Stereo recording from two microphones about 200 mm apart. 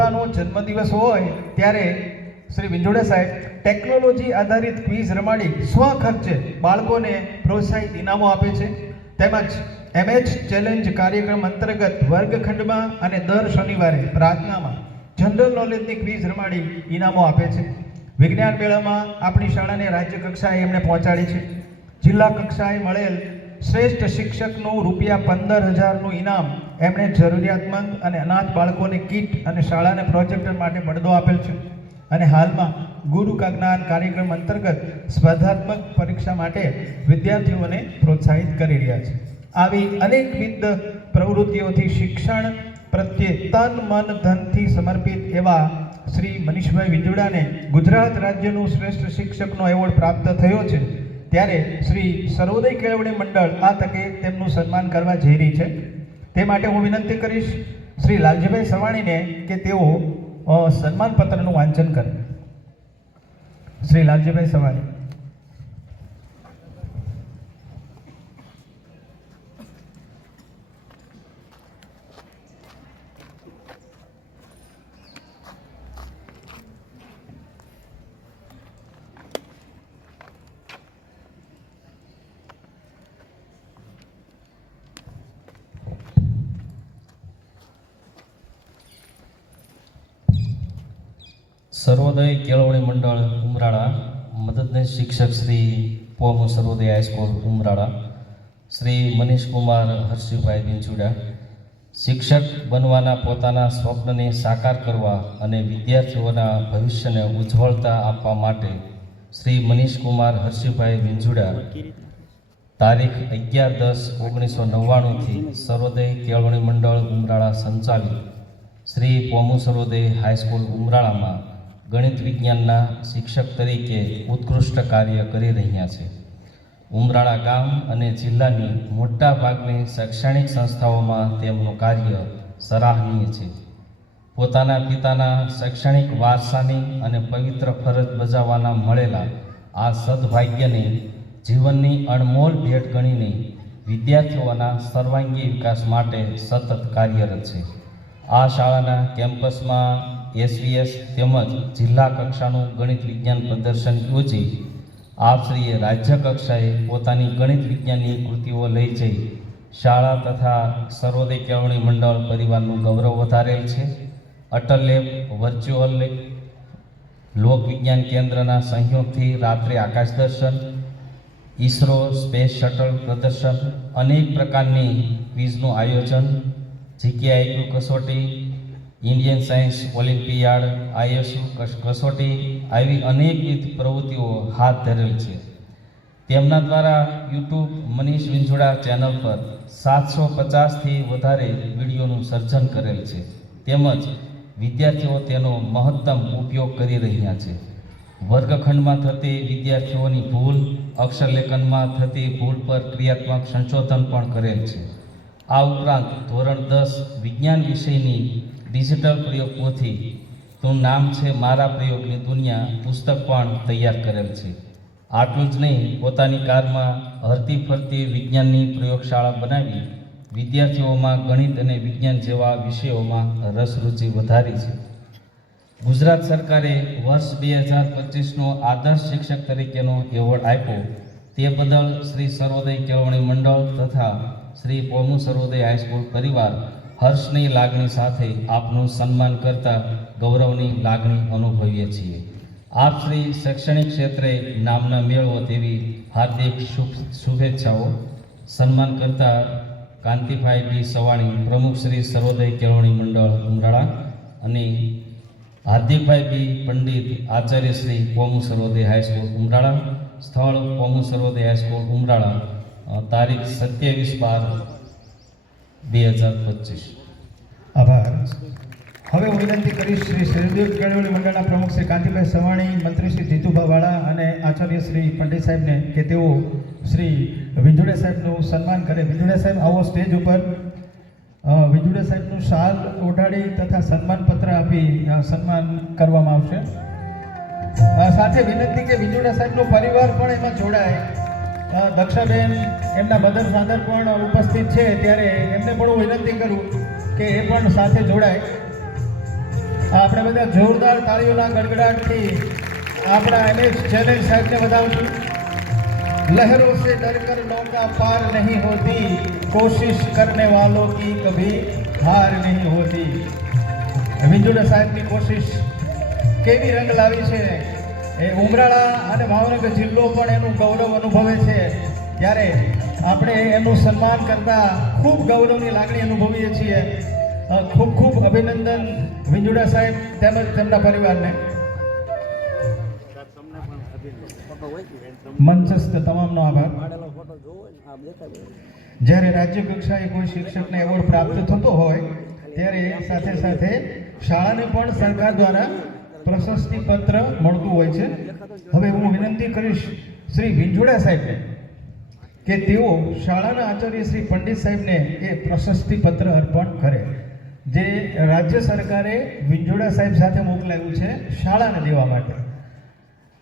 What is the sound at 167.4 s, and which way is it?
A man's voice, 55° right (ahead or behind).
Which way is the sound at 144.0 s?
60° right (ahead or behind).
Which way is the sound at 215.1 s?
60° right (ahead or behind).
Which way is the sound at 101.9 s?
60° right (ahead or behind).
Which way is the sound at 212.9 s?
60° right (ahead or behind).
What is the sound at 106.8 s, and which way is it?
A man's voice, 60° right (ahead or behind).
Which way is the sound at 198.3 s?
60° right (ahead or behind).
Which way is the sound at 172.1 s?
60° right (ahead or behind).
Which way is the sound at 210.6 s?
60° right (ahead or behind).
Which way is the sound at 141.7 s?
60° right (ahead or behind).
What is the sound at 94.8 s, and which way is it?
A man's voice, 65° right (ahead or behind).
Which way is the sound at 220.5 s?
60° right (ahead or behind).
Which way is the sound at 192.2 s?
60° right (ahead or behind).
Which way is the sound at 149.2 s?
60° right (ahead or behind).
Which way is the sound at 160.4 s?
60° right (ahead or behind).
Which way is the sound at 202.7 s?
60° right (ahead or behind).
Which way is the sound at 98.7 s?
60° right (ahead or behind).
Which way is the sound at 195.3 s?
60° right (ahead or behind).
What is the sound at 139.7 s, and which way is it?
A man's voice, 60° right (ahead or behind).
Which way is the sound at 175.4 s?
60° right (ahead or behind).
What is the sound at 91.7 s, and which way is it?
A man's voice, 60° right (ahead or behind).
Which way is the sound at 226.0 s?
55° right (ahead or behind).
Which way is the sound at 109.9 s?
60° right (ahead or behind).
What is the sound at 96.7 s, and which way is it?
A man's voice, 60° right (ahead or behind).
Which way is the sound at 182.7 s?
60° right (ahead or behind).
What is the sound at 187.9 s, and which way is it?
A man's voice, 60° right (ahead or behind).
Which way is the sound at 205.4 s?
60° right (ahead or behind).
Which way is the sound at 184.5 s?
60° right (ahead or behind).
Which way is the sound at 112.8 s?
60° right (ahead or behind).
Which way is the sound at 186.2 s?
60° right (ahead or behind).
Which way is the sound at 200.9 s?
60° right (ahead or behind).